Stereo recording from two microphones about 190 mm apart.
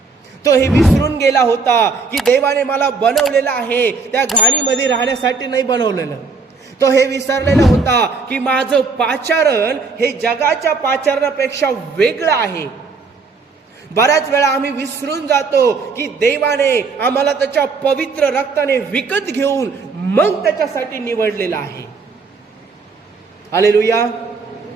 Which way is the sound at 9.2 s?
60° right (ahead or behind).